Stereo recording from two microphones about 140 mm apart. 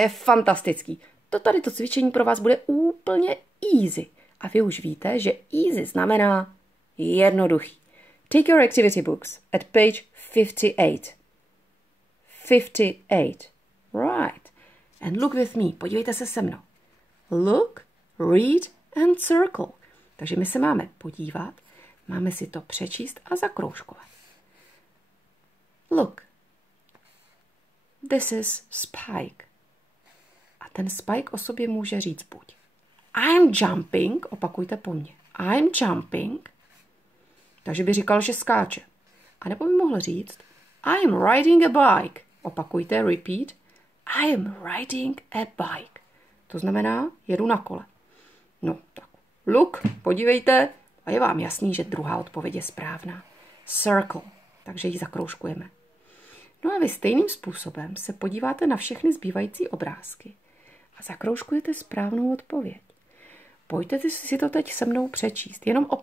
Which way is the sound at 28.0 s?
10° left (ahead or behind).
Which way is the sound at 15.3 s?
15° left (ahead or behind).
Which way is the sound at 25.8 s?
15° left (ahead or behind).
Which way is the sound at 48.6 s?
10° left (ahead or behind).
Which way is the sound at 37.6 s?
10° left (ahead or behind).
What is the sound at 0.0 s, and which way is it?
A woman's voice, 5° left (ahead or behind).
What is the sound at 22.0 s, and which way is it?
Speech, 15° left (ahead or behind).